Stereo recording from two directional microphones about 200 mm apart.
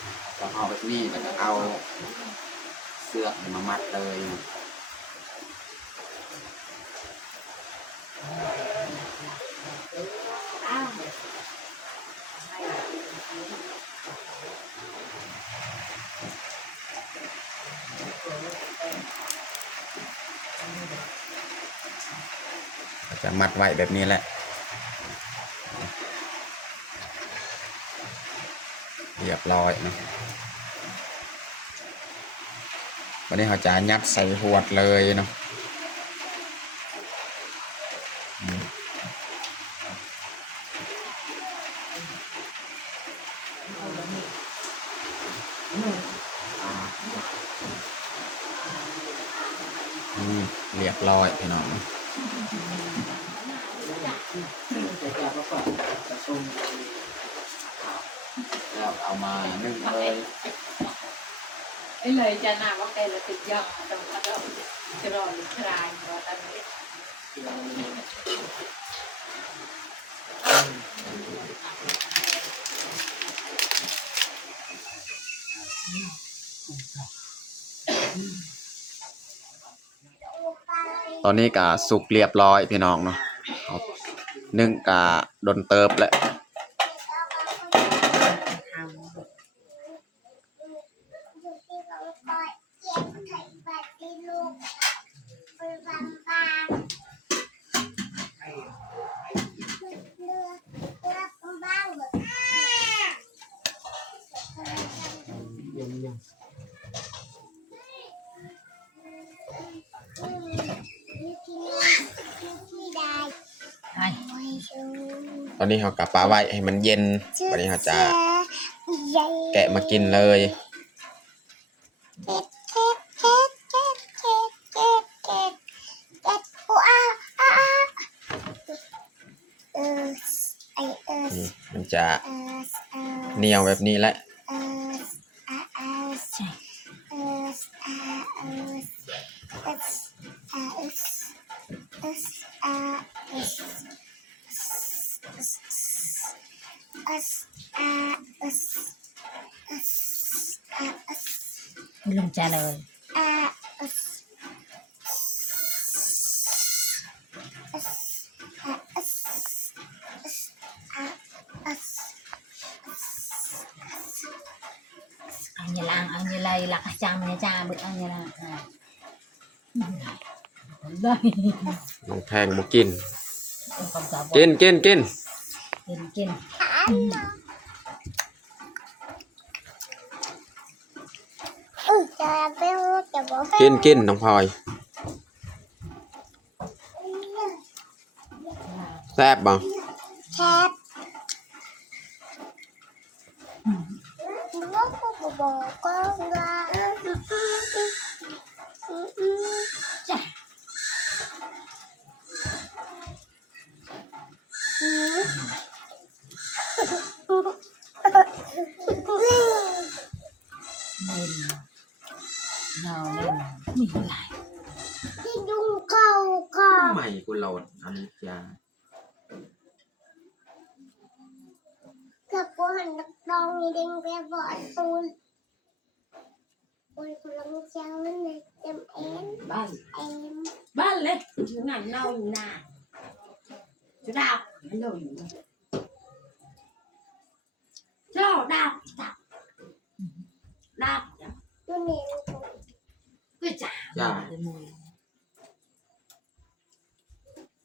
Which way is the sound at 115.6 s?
Centre (ahead or behind).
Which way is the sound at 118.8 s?
30° right (ahead or behind).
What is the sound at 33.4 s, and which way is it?
Speech, 50° left (ahead or behind).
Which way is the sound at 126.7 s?
20° right (ahead or behind).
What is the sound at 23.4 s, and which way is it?
Speech, 65° left (ahead or behind).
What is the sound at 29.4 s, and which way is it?
Speech, 45° left (ahead or behind).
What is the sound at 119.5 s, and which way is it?
Speech, centre (ahead or behind).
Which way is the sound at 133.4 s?
5° left (ahead or behind).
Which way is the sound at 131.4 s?
5° left (ahead or behind).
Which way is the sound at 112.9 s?
35° right (ahead or behind).